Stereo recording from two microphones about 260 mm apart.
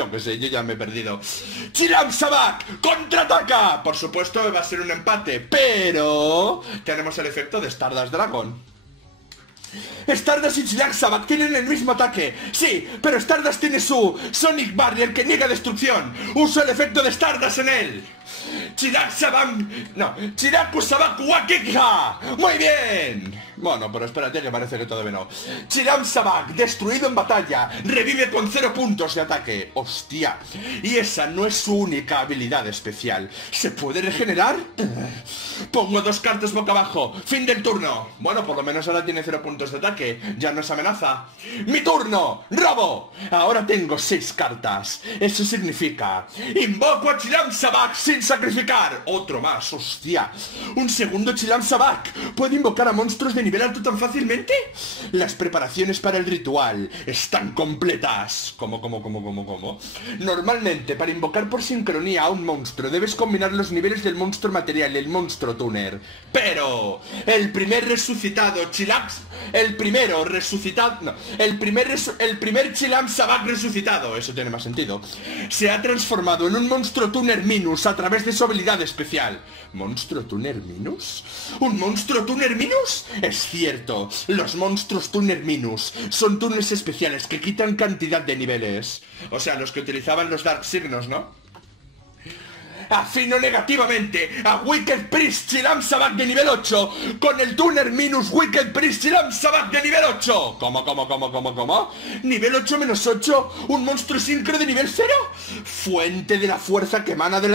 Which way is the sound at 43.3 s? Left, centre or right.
Centre.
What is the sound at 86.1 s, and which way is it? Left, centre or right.
Speech, centre.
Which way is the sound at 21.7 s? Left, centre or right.
Centre.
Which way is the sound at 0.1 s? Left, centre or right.
Centre.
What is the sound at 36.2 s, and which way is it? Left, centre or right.
Speech, left.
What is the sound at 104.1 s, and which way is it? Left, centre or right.
Speech, left.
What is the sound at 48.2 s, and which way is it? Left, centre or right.
Speech, left.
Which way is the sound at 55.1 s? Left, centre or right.
Centre.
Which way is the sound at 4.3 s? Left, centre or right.
Left.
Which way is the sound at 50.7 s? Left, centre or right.
Centre.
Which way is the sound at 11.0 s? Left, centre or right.
Centre.